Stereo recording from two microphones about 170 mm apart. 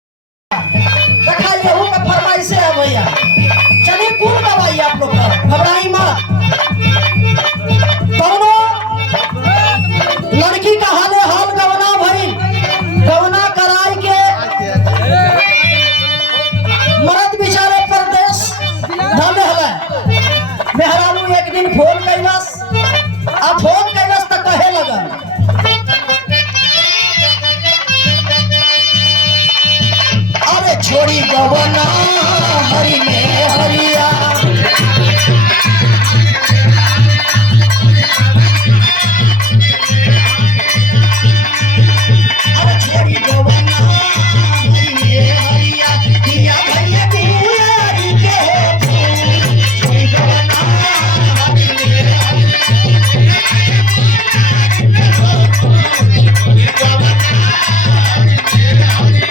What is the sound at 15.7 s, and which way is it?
Music, 35° left (ahead or behind).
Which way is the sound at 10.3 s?
45° right (ahead or behind).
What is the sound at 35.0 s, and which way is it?
Music, 45° left (ahead or behind).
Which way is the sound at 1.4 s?
50° right (ahead or behind).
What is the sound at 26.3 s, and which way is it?
Music, 50° right (ahead or behind).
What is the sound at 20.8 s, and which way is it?
Speech, 45° right (ahead or behind).